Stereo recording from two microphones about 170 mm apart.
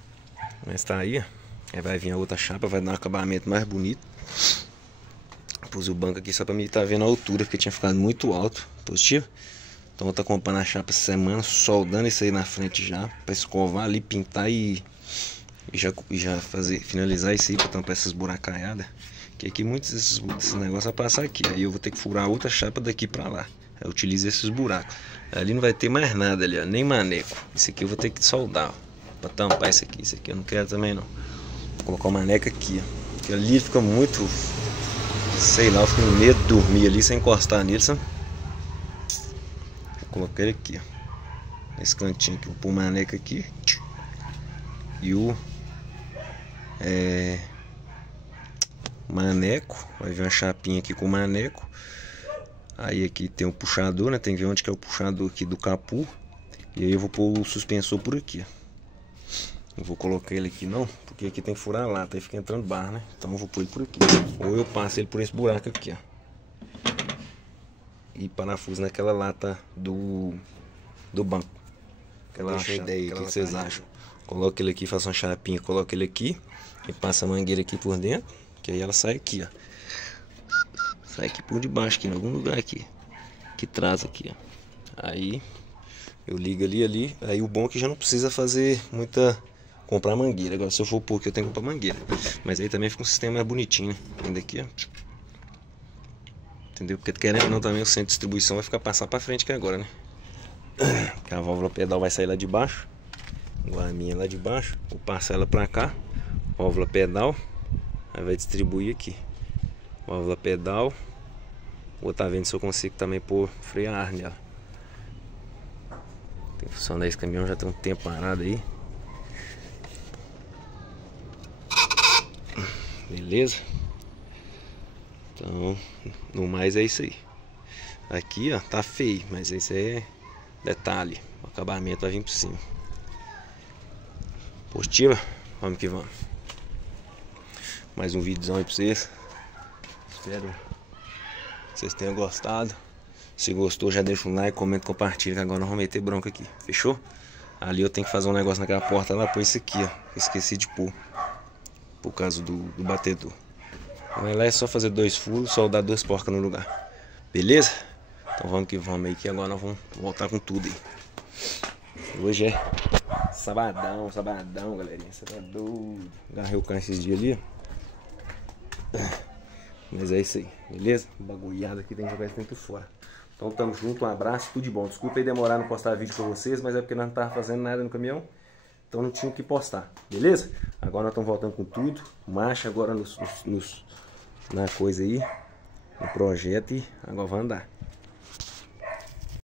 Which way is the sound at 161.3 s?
5° left (ahead or behind).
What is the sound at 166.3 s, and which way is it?
Speech, 85° left.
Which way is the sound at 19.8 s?
35° left (ahead or behind).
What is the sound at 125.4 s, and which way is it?
Speech, 55° left (ahead or behind).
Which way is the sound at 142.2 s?
20° left (ahead or behind).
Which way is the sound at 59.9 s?
15° left (ahead or behind).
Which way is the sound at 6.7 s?
30° left (ahead or behind).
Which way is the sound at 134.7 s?
40° left (ahead or behind).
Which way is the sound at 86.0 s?
15° left (ahead or behind).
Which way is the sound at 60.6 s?
Centre (ahead or behind).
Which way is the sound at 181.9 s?
25° left (ahead or behind).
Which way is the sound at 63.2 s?
20° left (ahead or behind).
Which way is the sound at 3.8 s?
20° left (ahead or behind).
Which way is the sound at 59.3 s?
25° left (ahead or behind).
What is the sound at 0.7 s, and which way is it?
Speech, 5° left (ahead or behind).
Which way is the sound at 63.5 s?
5° right (ahead or behind).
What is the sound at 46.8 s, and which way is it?
Speech, 20° left (ahead or behind).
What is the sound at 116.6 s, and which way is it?
Speech, 5° left (ahead or behind).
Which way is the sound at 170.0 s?
70° left (ahead or behind).